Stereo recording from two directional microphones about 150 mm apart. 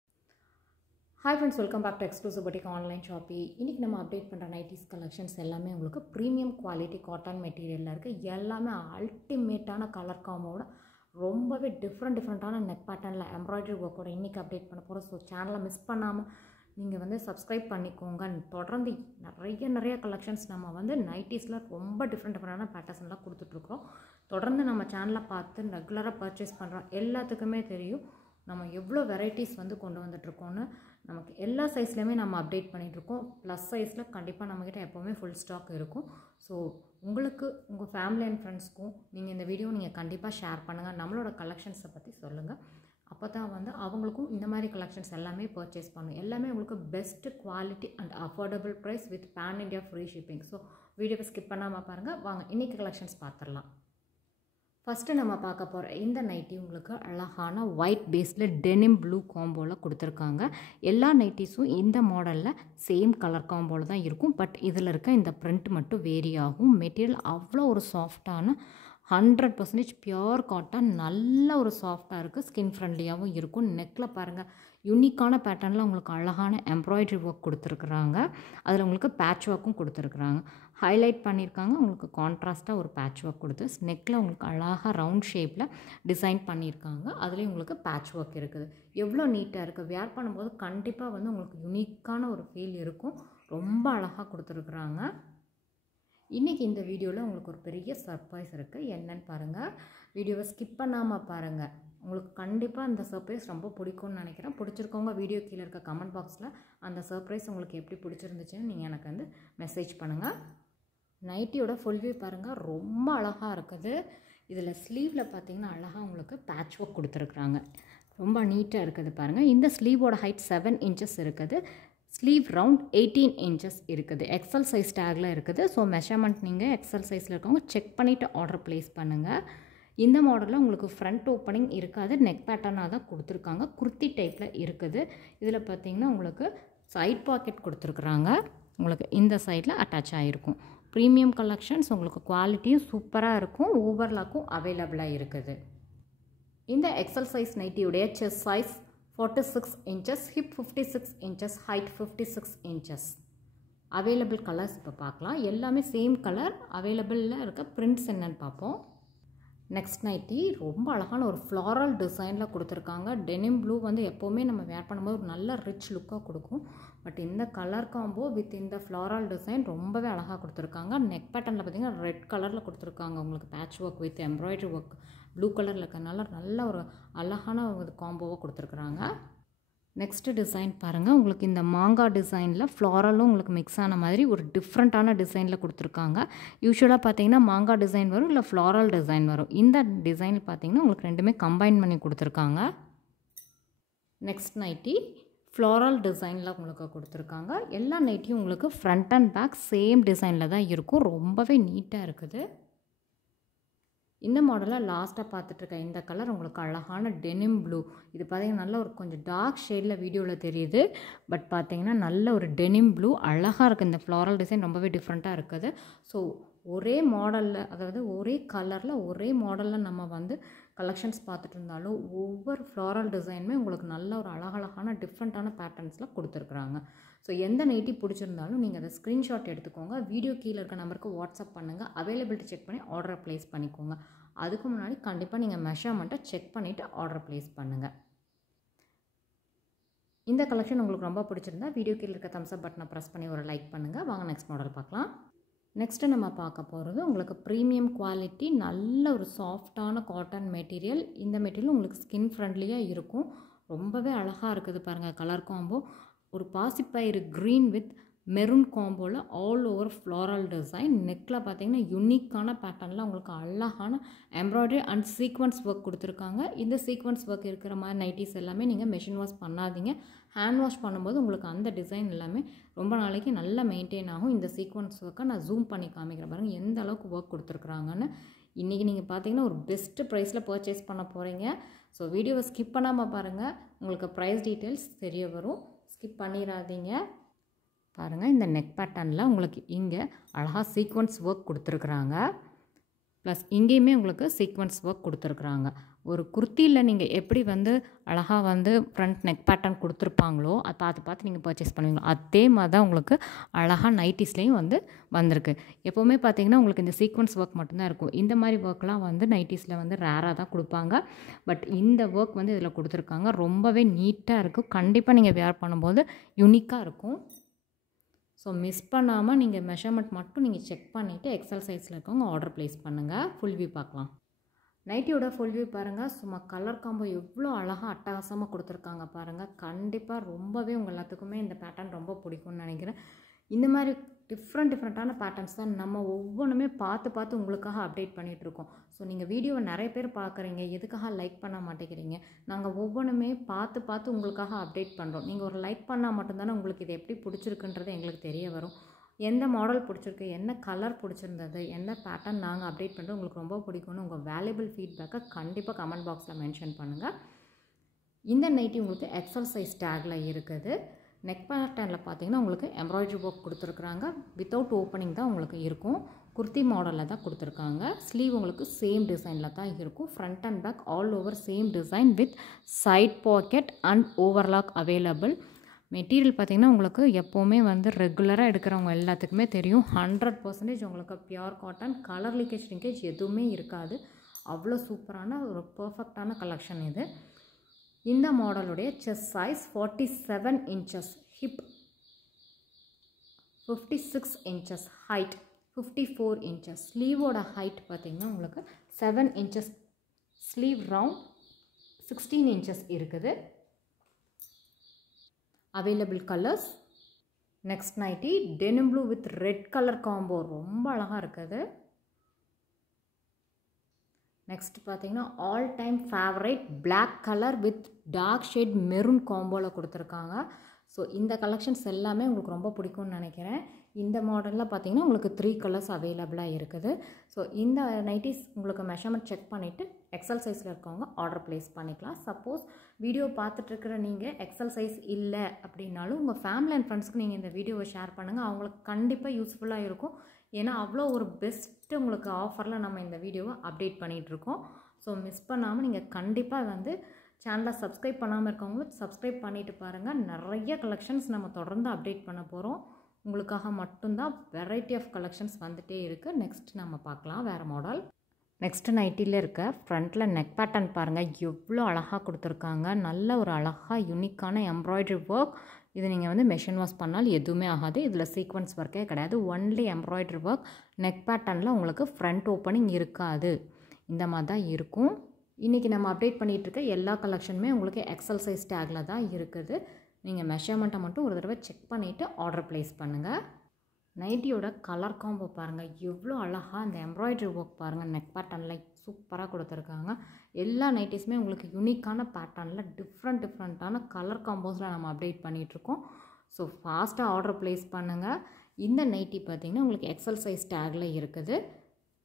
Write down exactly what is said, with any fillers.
Hi friends, welcome back to Exclusive Boutique Online Shopping. இன்னைக்கு நம்ம update பண்ற nighties collections எல்லாமே உங்களுக்கு பிரீமியம் குவாலிட்டி காட்டன் மெட்டீரியல்ல இருக்கு. எல்லாமே அல்டிமேட்டான கலர் காம்போட ரொம்பவே டிஃபரண்ட் டிஃபரண்டான நெக் பேட்டர்ன்ல எம்ப்ராய்டரி வர்க்கோட இன்னைக்கு அப்டேட் பண்ண போறோம். சோ சேனலை மிஸ் பண்ணாம நீங்க வந்து Subscribe பண்ணிக்கோங்க. தொடர்ந்து நிறைய நிறைய கலெக்ஷன்ஸ் நம்ம வந்து நைட்டிஸ்ல ரொம்ப டிஃபரண்ட் டிஃபரண்டான பேட்டர்ன்ஸ் எல்லாம் கொடுத்துட்டு இருக்கோம். தொடர்ந்து நம்ம சேனலை பார்த்து ரெகுலரா பர்ச்சேஸ் பண்ற எல்லாத்துக்குமே தெரியும் நம்ம எவ்வளவு வெரைட்டிஸ் வந்து கொண்டு வந்துட்டு இருக்கோம்னு. நமக்கு எல்லா சைஸ்லயுமே நம்ம அப்டேட் பண்ணிட்டு இருக்கோம். ப்ளஸ் சைஸ்ல கண்டிப்பா நம்ம கிட்ட எப்பவுமே ফুল ஸ்டாக் இருக்கும். சோ உங்களுக்கு உங்க ஃபேமிலி அண்ட் ஃப்ரெண்ட்ஸ்க்கும் நீங்க இந்த வீடியோ நீங்க கண்டிப்பா ஷேர் பண்ணுங்க. நம்மளோட கலெக்ஷன்ஸ் பத்தி சொல்லுங்க. அப்பதான் வந்து அவங்களுக்கும் இந்த மாதிரி கலெக்ஷன்ஸ் எல்லாமே பர்ச்சேஸ் பண்ணுங்க. எல்லாமே உங்களுக்கு best quality and affordable price with pan India free shipping. So வீடியோவை ஸ்கிப் பண்ணாம பாருங்க. வாங்க இன்னைக்கு கலெக்ஷன்ஸ் பார்த்திரலாம். First நம்ம பார்க்க போற இந்த நைட்டி உங்களுக்கு அழகான white baseல denim blue காம்போல கொடுத்திருக்காங்க. எல்லா நைட்டிஸும் இந்த மாடல்ல சேம் கலர் காம்போல தான் இருக்கும். பட் இதுல இருக்க இந்த print மட்டும் வேரி ஆகும். மெட்டீரியல் அவ்வளோ ஒரு சாஃப்ட்டான hundred percent பியூர் காட்டன், நல்ல ஒரு சாஃப்ட்டா இருக்கு. ஸ்கின் ஃப்ரெண்ட்லியாவும் இருக்கும். நெக்ல பாருங்க யூனிக்கான பேட்டர்ன்ல உங்களுக்கு அழகான எம்ப்ராய்டரி வர்க் கொடுத்திருக்காங்க. அதுல உங்களுக்கு பேட்ச் வர்க்கும் கொடுத்திருக்காங்க. ஹைலைட் பண்ணிருக்காங்க. உங்களுக்கு கான்ட்ராஸ்டா ஒரு பேட்ச் வர்க் கொடுத்து நெக்ல உங்களுக்கு அழகா ரவுண்ட் ஷேப்ல டிசைன் பண்ணிருக்காங்க. அதுலயும் உங்களுக்கு பேட்ச் வர்க் இருக்குது. எவ்வளவு நீட்டா இருக்கு. வியர் பண்ணும்போது கண்டிப்பா வந்து உங்களுக்கு யூனிக்கான ஒரு ஃபீல் இருக்கும். ரொம்ப அழகா கொடுத்திருக்காங்க. இன்னைக்கு இந்த வீடியோல உங்களுக்கு ஒரு பெரிய சர்ப்ரைஸ் இருக்கு. என்னன்னு பாருங்க. வீடியோவை ஸ்கிப் பண்ணாம பாருங்க. உங்களுக்கு கண்டிப்பா அந்த சர்ப்ரைஸ் ரொம்ப பிடிக்கும்னு நினைக்கிறேன். பிடிச்சிருக்கவங்க வீடியோ கீழ இருக்க கமெண்ட் பாக்ஸ்ல அந்த சர்ப்ரைஸ் உங்களுக்கு எப்படி பிடிச்சிருந்துச்சுன்னு நீங்க எனக்கு வந்து மெசேஜ் பண்ணுங்க. நைட்டியோட ஃபுல் வியூ பாருங்க. ரொம்ப அழகா இருக்குது. இதுல ஸ்லீவ்ல பாத்தீங்கன்னா அழகா உங்களுக்கு பேட்ச் வர்க் கொடுத்திருக்காங்க. ரொம்ப நீட்டா இருக்குது பாருங்க. இந்த ஸ்லீவோட ஹைட் seven inches இருக்குது. ஸ்லீவ் ரவுண்ட் eighteen inches இருக்குது. எக்ஸ்எல் சைஸ் டேக்ல இருக்குது. ஸோ மெஷர்மெண்ட் நீங்கள் எக்ஸ்எல் சைஸில் இருக்கவங்க செக் பண்ணிவிட்டு ஆர்டர் ப்ளேஸ் பண்ணுங்கள். இந்த மாடலில் உங்களுக்கு ஃப்ரண்ட் ஓப்பனிங் இருக்காது. நெக் பேட்டர்னாக தான் கொடுத்துருக்காங்க. குர்த்தி டைப்பில் இருக்குது. இதில் பார்த்தீங்கன்னா உங்களுக்கு சைட் பாக்கெட் கொடுத்துருக்குறாங்க. உங்களுக்கு இந்த சைடில் அட்டாச் ஆகிருக்கும். ப்ரீமியம் கலெக்ஷன்ஸ் உங்களுக்கு குவாலிட்டியும் சூப்பராக இருக்கும். ஓவர்லாக்கும் அவைலபிளாக இருக்குது. இந்த XL size நைட்டியுடைய chest size forty-six inches, hip fifty-six inches, height fifty-six inches. Available colors இப்போ பார்க்கலாம். எல்லாமே சேம் கலர். அவைலபிள்ல இருக்க prints என்னன்னு பார்ப்போம். நெக்ஸ்ட் நைட்டி ரொம்ப அழகான ஒரு ஃப்ளாரல் டிசைன்ல கொடுத்திருக்காங்க. டெனிம் ப்ளூ வந்து எப்பவுமே நம்ம வேர் பண்ணும்போது ஒரு நல்ல ரிச் லுக்கா கொடுக்கும். பட் இந்த கலர் காம்போ வித் இந்த ஃப்ளாரல் டிசைன் ரொம்பவே அழகா கொடுத்திருக்காங்க. நெக் பேட்டர்ன்ல பாத்தீங்கன்னா ரெட் கலர்ல கொடுத்திருக்காங்க. உங்களுக்கு batch work with embroidery work blue கலர்ல இருக்கனால நல்ல ஒரு அழகான ஒரு காம்போவா கொடுத்திருக்காங்க. நெக்ஸ்ட் டிசைன் பாருங்க. உங்களுக்கு இந்த மாங்கா டிசைன்ல ஃப்ளாரலும் உங்களுக்கு மிக்ஸ் ஆன மாதிரி ஒரு டிஃப்ரெண்டான டிசைன்ல கொடுத்திருக்காங்க. யூசுவலா பாத்தீங்கன்னா மாங்கா டிசைன் வரும் இல்ல ஃப்ளாரல் டிசைன் வரும். இந்த டிசைன் பாத்தீங்கன்னா உங்களுக்கு ரெண்டுமே கம்பைன் பண்ணி கொடுத்திருக்காங்க. நெக்ஸ்ட் நைட்டி ஃப்ளாரல் டிசைன்ல உங்களுக்கு கொடுத்திருக்காங்க. எல்லா நைட்டியும் உங்களுக்கு ஃப்ரண்ட் அண்ட் பேக் சேம் டிசைன்ல தான் இருக்கும். ரொம்பவே நீட்டா இருக்குது. இந்த மாடலில் லாஸ்ட்டாக பார்த்துட்டு இருக்க இந்த கலர் உங்களுக்கு அழகான டெனிம் ப்ளூ. இது பார்த்தீங்கன்னா நல்ல ஒரு கொஞ்சம் டார்க் ஷேடில் வீடியோவில் தெரியுது. பட் பார்த்தீங்கன்னா நல்ல ஒரு டெனிம் ப்ளூ அழகாக இருக்குது. இந்த ஃப்ளாரல் டிசைன் ரொம்பவே டிஃப்ரெண்ட்டாக இருக்குது. ஸோ ஒரே மாடலில் அதாவது ஒரே கலரில் ஒரே மாடலில் நம்ம வந்து கலெக்ஷன்ஸ் பார்த்துட்டு இருந்தாலும் ஒவ்வொரு ஃப்ளாரல் டிசைனுமே உங்களுக்கு நல்ல ஒரு அழகழகான டிஃப்ரெண்ட்டான பேட்டர்ன்ஸில் கொடுத்துருக்குறாங்க. ஸோ எந்த நைட்டி பிடிச்சிருந்தாலும் நீங்கள் அதை ஸ்க்ரீன்ஷாட் எடுத்துக்கோங்க. வீடியோ கீழே இருக்க நம்பருக்கு வாட்ஸ்அப் பண்ணுங்கள். அவைலபிலிட்டி செக் பண்ணி ஆர்டரை ப்ளேஸ் பண்ணிக்கோங்க. அதுக்கு முன்னாடி கண்டிப்பாக நீங்கள் மெஷர்மெண்ட்டை செக் பண்ணிவிட்டு ஆர்டர் ப்ளேஸ் பண்ணுங்கள். இந்த கலெக்ஷன் உங்களுக்கு ரொம்ப பிடிச்சிருந்தா வீடியோ கீழே இருக்க தம்ஸ் அப் பட்டனை ப்ரெஸ் பண்ணி ஒரு லைக் பண்ணுங்கள். வாங்க நெக்ஸ்ட் மாடல் பார்க்கலாம். நெக்ஸ்ட்டு நம்ம பார்க்க போகிறது உங்களுக்கு ப்ரீமியம் குவாலிட்டி நல்ல ஒரு சாஃப்டான காட்டன் மெட்டீரியல். இந்த மெட்டீரியல் உங்களுக்கு ஸ்கின் ஃப்ரெண்ட்லியாக இருக்கும். ரொம்பவே அழகாக இருக்குது பாருங்கள். கலர் காம்போ ஒரு பாசிப்பயிறு green with maroon காம்போவில் all over floral design. நெக்கில் பார்த்தீங்கன்னா யூனிக்கான பேட்டர்னில் உங்களுக்கு அழகான எம்ப்ராய்டரி அண்ட் சீக்வன்ஸ் ஒர்க் கொடுத்துருக்காங்க. இந்த சீக்வன்ஸ் ஒர்க் இருக்கிற மாதிரி நைட்டிஸ் எல்லாமே நீங்கள் மெஷின் வாஷ் பண்ணாதீங்க. ஹேண்ட் வாஷ் பண்ணும்போது உங்களுக்கு அந்த டிசைன் எல்லாமே ரொம்ப நாளைக்கு நல்லா மெயின்டைன் ஆகும். இந்த சீக்வன்ஸ் ஒர்க்கை நான் ஜூம் பண்ணி காமிக்கிறேன் பாருங்கள் எந்த அளவுக்கு ஒர்க் கொடுத்துருக்குறாங்கன்னு. இன்றைக்கி நீங்கள் பார்த்தீங்கன்னா ஒரு பெஸ்ட்டு ப்ரைஸில் பர்ச்சேஸ் பண்ண போகிறீங்க. ஸோ வீடியோவை ஸ்கிப் பண்ணாமல் பாருங்கள், உங்களுக்கு ப்ரைஸ் டீட்டெயில்ஸ் தெரிய வரும். ஸ்கிப் பண்ணிடாதீங்க. பாருங்கள் இந்த நெக் பேட்டர்னில் உங்களுக்கு இங்கே அழகாக சீக்வன்ஸ் ஒர்க் கொடுத்துருக்குறாங்க. ப்ளஸ் இங்கேயுமே உங்களுக்கு சீக்வன்ஸ் ஒர்க் கொடுத்துருக்குறாங்க. ஒரு குர்த்தியில் நீங்கள் எப்படி வந்து அழகாக வந்து ஃப்ரண்ட் நெக் பேட்டர்ன் கொடுத்துருப்பாங்களோ அதை பார்த்து பார்த்து நீங்கள் பர்ச்சேஸ் பண்ணுவீங்களோ அதே மாதிரி தான் உங்களுக்கு அழகாக நைட்டிஸ்லேயும் வந்து வந்திருக்கு. எப்போவுமே பார்த்திங்கன்னா உங்களுக்கு இந்த சீக்வன்ஸ் ஒர்க் மட்டும்தான் இருக்கும். இந்த மாதிரி ஒர்க்லாம் வந்து நைட்டிஸில் வந்து ரேராக தான் கொடுப்பாங்க. பட் இந்த ஒர்க் வந்து இதில் கொடுத்துருக்காங்க. ரொம்பவே நீட்டாக இருக்கும். கண்டிப்பாக நீங்கள் வேர் பண்ணும்போது யூனிக்காக இருக்கும். ஸோ மிஸ் பண்ணாமல் நீங்கள் மெஷர்மெண்ட் மட்டும் நீங்கள் செக் பண்ணிவிட்டு எக்ஸல் சைஸில் இருக்கவங்க ஆர்டர் ப்ளேஸ் பண்ணுங்கள். ஃபுல் வியூ பார்க்கலாம். நைட்டியோட ஃபுல் வியூ பாருங்கள். சும்மா கலர் காம்போ எவ்வளோ அழகாக அட்டகாசமாக கொடுத்துருக்காங்க பாருங்கள். கண்டிப்பாக ரொம்பவே உங்கள் எல்லாத்துக்குமே இந்த பேட்டர்ன் ரொம்ப பிடிக்கும்னு நினைக்கிறேன். இந்த மாதிரி டிஃப்ரெண்ட் டிஃப்ரெண்ட்டான பேட்டர்ன்ஸ் தான் நம்ம ஒவ்வொன்றுமே பார்த்து பார்த்து உங்களுக்காக அப்டேட் பண்ணிகிட்ருக்கோம். ஸோ நீங்கள் வீடியோவை நிறைய பேர் பார்க்குறீங்க, எதுக்காக லைக் பண்ண மாட்டேங்கிறீங்க? நாங்கள் ஒவ்வொன்றுமே பார்த்து பார்த்து உங்களுக்காக அப்டேட் பண்ணுறோம். நீங்கள் ஒரு லைக் பண்ணால் மட்டும்தானே உங்களுக்கு இது எப்படி பிடிச்சிருக்குன்றது எங்களுக்கு தெரிய வரும். எந்த மாடல் பிடிச்சிருக்கு, என்ன கலர் பிடிச்சிருந்தது, என்ன பேட்டர்ன் நாங்கள் அப்டேட் பண்ணுறோம் உங்களுக்கு ரொம்ப பிடிக்கும்னு உங்கள் வேல்யூபிள் ஃபீட்பேக்கை கண்டிப்பாக கமெண்ட் பாக்ஸில் மென்ஷன் பண்ணுங்கள். இந்த நைட்டி உங்களுக்கு எக்ஸல் சைஸ் டேக்கில் இருக்குது. நெக் பேட்டர்னில் பார்த்தீங்கன்னா உங்களுக்கு எம்ப்ராய்டரி ஒர்க் கொடுத்துருக்குறாங்க. வித்தவுட் ஓப்பனிங் தான் உங்களுக்கு இருக்கும். குர்த்தி மாடலில் தான் கொடுத்துருக்காங்க. ஸ்லீவ் உங்களுக்கு சேம் டிசைனில் தான் இருக்கும். Front and back all over same design with side packet and overlock available. Material பார்த்திங்கன்னா உங்களுக்கு எப்போவுமே வந்து ரெகுலராக எடுக்கிறவங்க எல்லாத்துக்குமே தெரியும். ஹண்ட்ரட் பர்சன்டேஜ் உங்களுக்கு pure cotton. Colour leakage linkage எதுவுமே இருக்காது. அவ்வளோ சூப்பரான ஒரு பர்ஃபெக்டான கலெக்ஷன் இது. இந்த மாடலுடைய chest size forty seven inches, hip fifty six inches, height fifty four inches. ஸ்லீவோட ஹைட் பார்த்திங்கன்னா உங்களுக்கு seven inches, sleeve round sixteen inches இருக்குது. Available colours. Next nightie denim blue with red colour combo ரொம்ப அழகாக இருக்குது. Next பார்த்தீங்கன்னா all time favourite black colour with dark shade maroon காம்போவில் கொடுத்துருக்காங்க. So இந்த கலெக்ஷன்ஸ் எல்லாமே உங்களுக்கு ரொம்ப பிடிக்கும்னு நினைக்கிறேன். இந்த மாடலில் பார்த்தீங்கன்னா உங்களுக்கு த்ரீ கலர்ஸ் அவைலபிளாக இருக்குது. ஸோ இந்த நைட்டிஸ் உங்களுக்கு மெஷர்மெண்ட் செக் பண்ணிவிட்டு எக்ஸல் சைஸில் இருக்கவங்க ஆர்டர் ப்ளேஸ் பண்ணிக்கலாம். சப்போஸ் வீடியோ பார்த்துட்ருக்கிற நீங்கள் எக்ஸல் சைஸ் இல்லை அப்படின்னாலும் உங்கள் ஃபேமிலி அண்ட் ஃப்ரெண்ட்ஸ்க்கு நீங்கள் இந்த வீடியோவை ஷேர் பண்ணுங்கள். அவங்களுக்கு கண்டிப்பாக யூஸ்ஃபுல்லாக இருக்கும். ஏன்னா அவ்வளோ ஒரு பெஸ்ட்டு உங்களுக்கு ஆஃபரில் நம்ம இந்த வீடியோவை அப்டேட் பண்ணிகிட்ருக்கோம். ஸோ மிஸ் பண்ணாமல் நீங்கள் கண்டிப்பாக வந்து சேனலை சப்ஸ்கிரைப் பண்ணாமல் இருக்கவங்க சப்ஸ்கிரைப் பண்ணிவிட்டு பாருங்கள். நிறைய கலெக்ஷன்ஸ் நம்ம தொடர்ந்து அப்டேட் பண்ண போகிறோம். உங்களுக்காக மட்டும்தான் வெரைட்டி ஆஃப் கலெக்ஷன்ஸ் வந்துகிட்டே இருக்குது. நெக்ஸ்ட் நம்ம பார்க்கலாம் வேறு மாடல். நெக்ஸ்ட்டு நைட்டியில் இருக்க ஃப்ரண்ட்டில் நெக் பேட்டர்ன் பாருங்கள் எவ்வளோ அழகாக கொடுத்துருக்காங்க. நல்ல ஒரு அழகாக யூனிக்கான எம்ப்ராய்டரி ஒர்க். இது நீங்கள் வந்து மெஷின் வாஷ் பண்ணால் எதுவுமே ஆகாது. இதில் சீக்வன்ஸ் ஒர்க்கே கிடையாது. Only embroidery work. நெக் பேட்டர்னில் உங்களுக்கு ஃப்ரண்ட் ஓப்பனிங் இருக்காது. இந்த மாதிரி தான் இருக்கும். இன்றைக்கி நம்ம அப்டேட் பண்ணிகிட்ருக்க எல்லா கலெக்ஷனுமே உங்களுக்கு எக்ஸல் சைஸ் டேக்கில் தான் இருக்குது. நீங்கள் மெஷர்மெண்ட்டை மட்டும் ஒரு தடவை செக் பண்ணிவிட்டு ஆர்டர் ப்ளேஸ் பண்ணுங்கள். நைட்டியோட கலர் காம்போ பாருங்கள் எவ்வளோ அழகாக அந்த எம்ப்ராய்டரி ஒர்க் பாருங்கள். நெக் பேட்டர்னில் சூப்பராக கொடுத்துருக்காங்க. எல்லா நைட்டிஸுமே உங்களுக்கு யூனிக்கான பேட்டர்னில் டிஃப்ரெண்ட் டிஃப்ரெண்ட்டான கலர் காம்போஸில் நம்ம அப்டேட் பண்ணிகிட்ருக்கோம். ஸோ ஃபாஸ்ட்டாக ஆர்டர் ப்ளேஸ் பண்ணுங்கள். இந்த நைட்டி பார்த்திங்கன்னா உங்களுக்கு எக்ஸல் சைஸ் டேக்கில் இருக்குது.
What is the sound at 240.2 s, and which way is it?
A woman's voice, 20° left (ahead or behind).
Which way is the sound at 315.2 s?
80° left.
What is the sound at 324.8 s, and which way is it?
A woman's voice, 15° left (ahead or behind).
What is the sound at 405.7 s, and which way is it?
A woman's voice, 25° left (ahead or behind).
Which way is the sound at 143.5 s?
15° left (ahead or behind).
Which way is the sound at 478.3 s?
25° left (ahead or behind).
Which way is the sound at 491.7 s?
20° left (ahead or behind).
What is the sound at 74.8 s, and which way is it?
Speech, 35° left (ahead or behind).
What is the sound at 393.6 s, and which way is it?
A woman's voice, 15° left (ahead or behind).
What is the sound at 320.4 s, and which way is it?
A woman's voice, 30° left (ahead or behind).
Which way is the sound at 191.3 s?
90° left.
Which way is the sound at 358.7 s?
25° left (ahead or behind).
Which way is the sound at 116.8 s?
90° left.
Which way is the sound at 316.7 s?
40° left (ahead or behind).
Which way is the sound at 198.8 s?
75° left (ahead or behind).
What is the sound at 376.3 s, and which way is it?
A woman's voice, 65° left (ahead or behind).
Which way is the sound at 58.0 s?
65° left (ahead or behind).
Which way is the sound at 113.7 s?
50° left (ahead or behind).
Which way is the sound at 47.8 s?
20° left (ahead or behind).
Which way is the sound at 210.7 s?
35° left (ahead or behind).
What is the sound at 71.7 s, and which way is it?
A woman's voice, 30° left (ahead or behind).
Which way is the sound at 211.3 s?
15° left (ahead or behind).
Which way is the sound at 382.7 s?
20° left (ahead or behind).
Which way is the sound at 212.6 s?
35° left (ahead or behind).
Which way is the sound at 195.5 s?
50° left (ahead or behind).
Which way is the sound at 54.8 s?
20° left (ahead or behind).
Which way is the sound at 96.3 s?
25° left (ahead or behind).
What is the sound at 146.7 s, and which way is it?
A woman's voice, 25° left (ahead or behind).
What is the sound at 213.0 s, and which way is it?
Speech, 70° left (ahead or behind).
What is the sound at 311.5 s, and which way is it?
Speech, 90° left.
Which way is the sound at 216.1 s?
30° left (ahead or behind).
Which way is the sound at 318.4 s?
35° left (ahead or behind).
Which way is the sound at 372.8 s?
45° left (ahead or behind).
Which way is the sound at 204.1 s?
30° left (ahead or behind).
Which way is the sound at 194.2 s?
25° left (ahead or behind).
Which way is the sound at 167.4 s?
15° left (ahead or behind).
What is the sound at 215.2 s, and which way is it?
Speech, 60° left (ahead or behind).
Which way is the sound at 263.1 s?
30° left (ahead or behind).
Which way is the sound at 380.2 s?
25° left (ahead or behind).